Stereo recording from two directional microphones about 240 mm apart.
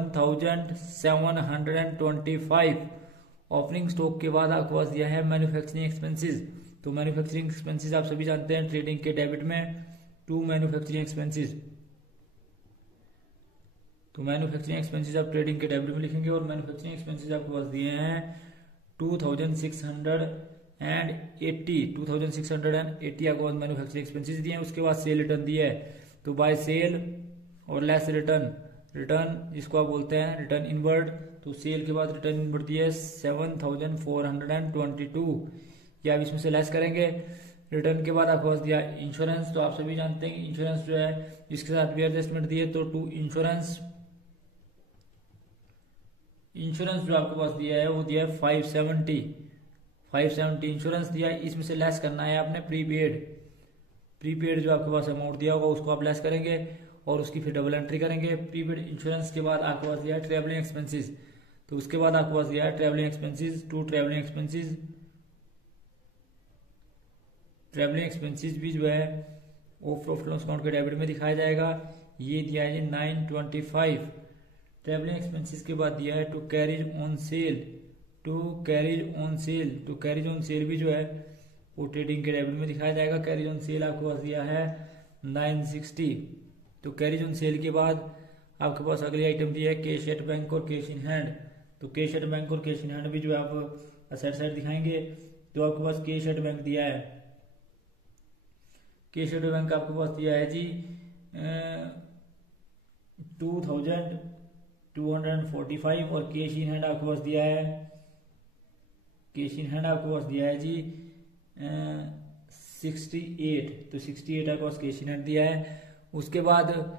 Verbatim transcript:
Thousand seven hundred and twenty five opening stock के बाद आपके पास दिया है मैन्युफैक्चरिंग एक्सपेंसेस। तो मैन्युफैक्चरिंग एक्सपेंसेस आप सभी जानते हैं ट्रेडिंग के डेबिट में टू मैन्युफैक्चरिंग एक्सपेंसेस। तो मैन्युफैक्चरिंग एक्सपेंसेस आप ट्रेडिंग के डेबिट में लिखेंगे और मैन्युफैक्चरिंग एक्सपेंसेस आपके पास दिए हैं two thousand six hundred and eighty two thousand six hundred and eighty आपके पास मैन्युफैक्चरिंग एक्सपेंसेस दिए हैं। उसके बाद सेल रिटर्न दिया है, तो बाय सेल और लेस रिटर्न, रिटर्न जिसको आप बोलते हैं रिटर्न इनवर्ड, तो सेल के बाद रिटर्न इनवर्ड दिया है seven thousand four hundred and twenty two, या आप इसमें से लेस करेंगे। रिटर्न के बाद आपके पास दिया इंश्योरेंस, तो आप सभी जानते हैं इंश्योरेंस जो है इसके साथ भी एडजस्टमेंट दिए, तो टू इंश्योरेंस इंश्योरेंस जो आपके पास दिया है वो दिया है five seventy five seventy insurance दिया है। इसमें से लेस करना है आपने प्रीपेड, प्रीपेड जो आपके पास अमाउंट दिया होगा उसको आप लेस करेंगे और उसकी फिर डबल एंट्री करेंगे। प्रीपेड इंश्योरेंस के बाद आपके पास दिया है ट्रेवलिंग एक्सपेंसेस, तो उसके बाद आपके पास दिया है travelling expenses to travelling expenses travelling expenses भी जो है ऑफ प्रॉफिट लॉस अकाउंट के डेबिट में दिखाया जाएगा। ये दिया है nine twenty five. Travelling expenses के बाद दिया है to carries on sale, to carries on sale to carries on sale भी जो है वो ट्रेडिंग के डेबिट में दिखाया जाएगा। कैरीज ऑन सेल आपके पास दिया है नाइन सिक्सटी। तो कैरीज ऑन सेल के बाद आपके पास अगली आइटम दी है कैश एट बैंक और कैश इन हैंड। तो कैश एट बैंक और कैश इन हैंड भी जो है आप असेट साइड दिखाएंगे। तो आपके पास कैश एट बैंक दिया है, कैश एट बैंक आपके पास दिया है जी two thousand two hundred and forty five और कैश इन हैंड आपके पास दिया है कैश इन हैंड आपके पास दिया है जी सिक्सटी एट। तो सिक्सटी एट आपके पास कैश इन हैंड दिया है। उसके बाद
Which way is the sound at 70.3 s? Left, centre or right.
Right.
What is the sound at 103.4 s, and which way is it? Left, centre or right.
Speech, right.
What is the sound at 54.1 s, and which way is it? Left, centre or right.
A man's voice, right.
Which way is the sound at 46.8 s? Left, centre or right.
Right.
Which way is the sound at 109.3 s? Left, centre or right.
Right.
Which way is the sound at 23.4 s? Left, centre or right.
Right.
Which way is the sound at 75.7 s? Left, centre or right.
Right.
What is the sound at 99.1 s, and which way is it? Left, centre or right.
Speech, right.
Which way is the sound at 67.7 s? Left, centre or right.
Right.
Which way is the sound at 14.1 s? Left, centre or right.
Right.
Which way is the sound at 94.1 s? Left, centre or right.
Right.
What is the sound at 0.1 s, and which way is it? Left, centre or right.
A man's voice, right.